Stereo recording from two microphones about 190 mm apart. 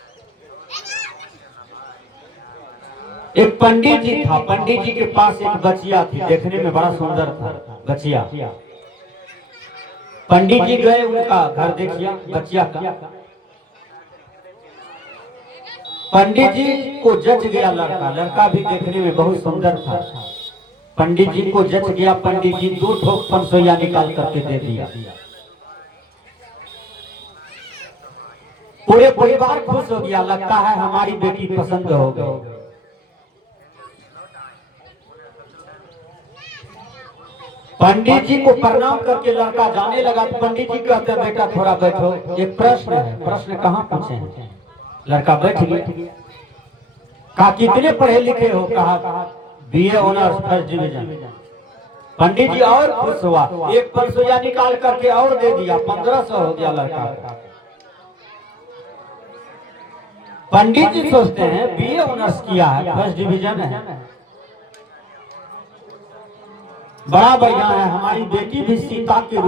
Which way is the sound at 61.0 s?
25° right (ahead or behind).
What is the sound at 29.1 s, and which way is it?
A man's voice, 25° right (ahead or behind).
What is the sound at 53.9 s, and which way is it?
Speech, 10° right (ahead or behind).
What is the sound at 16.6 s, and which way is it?
A man's voice, 30° right (ahead or behind).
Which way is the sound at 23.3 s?
25° right (ahead or behind).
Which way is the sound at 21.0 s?
30° right (ahead or behind).